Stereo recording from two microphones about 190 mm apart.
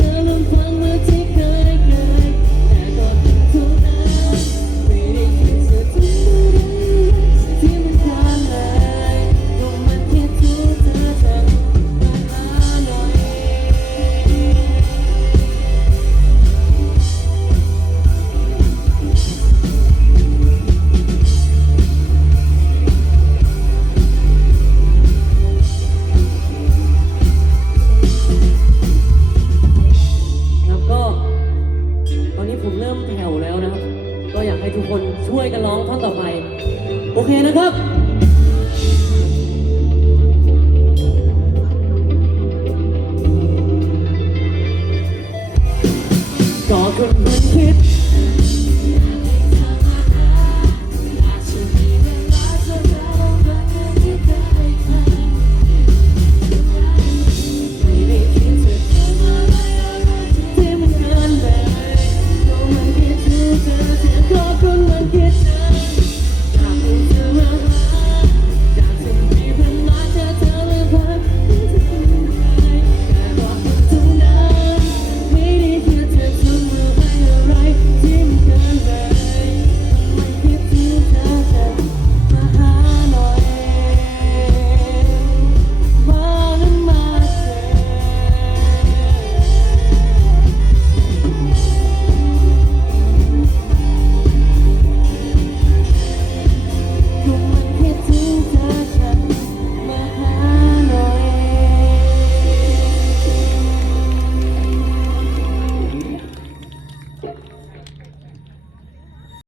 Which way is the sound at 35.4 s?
40° left (ahead or behind).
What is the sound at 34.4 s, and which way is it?
Music, 40° left (ahead or behind).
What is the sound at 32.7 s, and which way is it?
Music, 40° left (ahead or behind).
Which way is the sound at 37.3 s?
40° left (ahead or behind).